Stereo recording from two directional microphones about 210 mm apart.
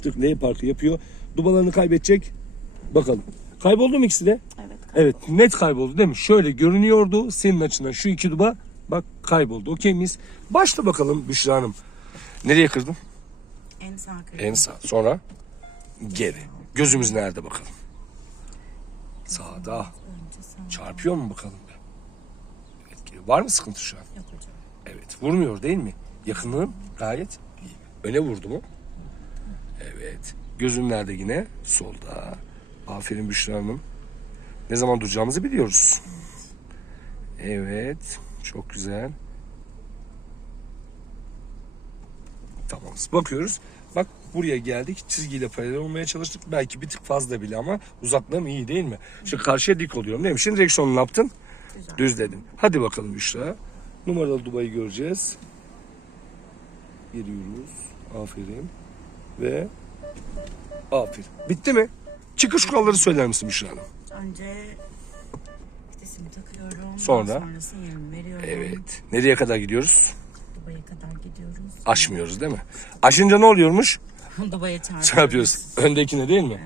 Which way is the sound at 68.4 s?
5° left (ahead or behind).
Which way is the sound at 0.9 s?
85° left.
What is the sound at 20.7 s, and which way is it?
Speech, centre (ahead or behind).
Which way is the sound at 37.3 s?
15° left (ahead or behind).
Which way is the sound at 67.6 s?
70° left (ahead or behind).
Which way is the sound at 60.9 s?
5° right (ahead or behind).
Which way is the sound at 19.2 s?
Centre (ahead or behind).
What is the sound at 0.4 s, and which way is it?
Speech, 30° left (ahead or behind).